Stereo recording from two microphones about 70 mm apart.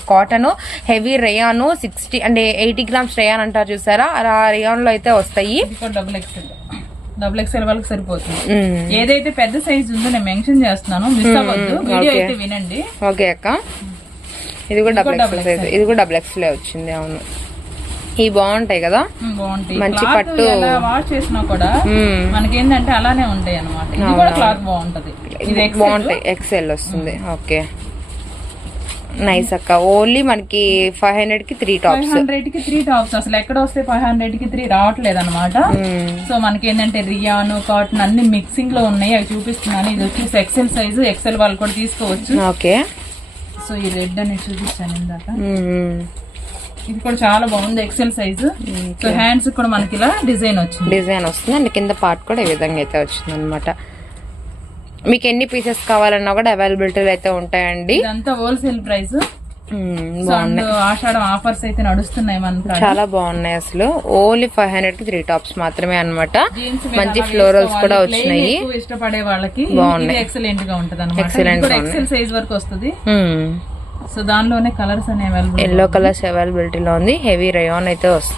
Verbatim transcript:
Cotton heavy rayon sixty అంటే eighty grams rayon అంటారు చూసారా, అలా రేయాన్ లో అయితే వస్తాయి. డబుల్ ఎక్స్ఎల్ డబుల్ ఎక్స్ఎల్ వాళ్ళకి సరిపోతుంది. ఏదైతే పెద్ద సైజ్ ఉందో నేను మెన్షన్ చేస్తున్నాను, మిస్ అవ్వద్దు, వీడియో అయితే వినండి. ఓకే అక్క, ఇది కూడా డబుల్ ఎక్స్ఎల్ సైజ్, ఇది కూడా డబుల్ ఎక్స్ఎల్ వచ్చింది. అవును, ఇవి బాగుంటాయి కదా, బాగుంటాయి. మంచి పట్టు వాష్ చేసినా కూడా మనకి ఏంటంటే అలానే ఉంటాయి అనమాట. ఇది కూడా క్లాత్ బాగుంటది, బాగుంటాయి. ఎక్స్ఎల్ వస్తుంది. ఓకే నైస్ అక్క. ఓన్లీ మనకి ఫైవ్ హండ్రెడ్ కి త్రీ టాప్స్, హండ్రెడ్ కి త్రీ టాప్స్. అసలు ఎక్కడ వస్తే ఫైవ్ హండ్రెడ్ కి త్రీ రావట్లేదు అనమాట. సో మనకి ఏంటంటే రియాన్ కాటన్ అన్ని మిక్సింగ్ లో ఉన్నాయి, అవి చూపిస్తున్నాను. ఇది వచ్చేసి ఎక్సెల్ సైజు, ఎక్సెల్ వాళ్ళు కూడా తీసుకోవచ్చు. ఓకే, సో ఈ రెడ్ అనేది చూపిస్తాను ఇందాక, ఇది కూడా చాలా బాగుంది, ఎక్సెల్ సైజు. సో హ్యాండ్స్ కూడా మనకి ఇలా డిజైన్ వచ్చింది, డిజైన్ వస్తుంది అండ్ కింద పార్ట్ కూడా ఈ విధంగా అయితే వచ్చింది అనమాట. మీకు ఎన్ని పీసెస్ కావాలన్నా కూడా అవైలబిలిటీలో అయితే ఉంటాయండి. ఇదంతా హోల్సేల్ ప్రైస్. ఆషాఢం ఆఫర్స్ అయితే నడుస్తున్నాయి మనకి, చాలా బాగున్నాయి అసలు. ఓన్లీ ఫైవ్ హండ్రెడ్ కి త్రీ టాప్స్ మాత్రమే అనమాట. మంచి ఫ్లోరల్స్ కూడా వచ్చినాయి, ఇష్టపడే వాళ్ళకి బాగున్నాయి. ఎక్సలెంట్ గా ఉంటది అనమాట, ఎక్సెల్ సైజ్ వరకు వస్తుంది. సో దానిలోనే కలర్స్ అనేవి అవైలబుల్, ఎల్లో కలర్స్ అవైలబిలిటీలో ఉంది. హెవీ రేయాన్ అయితే వస్తుంది.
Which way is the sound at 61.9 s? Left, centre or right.
Left.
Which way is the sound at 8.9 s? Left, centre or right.
Left.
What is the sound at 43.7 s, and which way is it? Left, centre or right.
A woman's voice, left.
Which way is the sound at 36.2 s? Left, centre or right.
Centre.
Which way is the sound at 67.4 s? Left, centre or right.
Centre.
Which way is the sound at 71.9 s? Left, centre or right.
Left.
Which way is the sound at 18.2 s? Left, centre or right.
Centre.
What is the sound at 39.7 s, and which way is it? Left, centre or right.
A woman's voice, centre.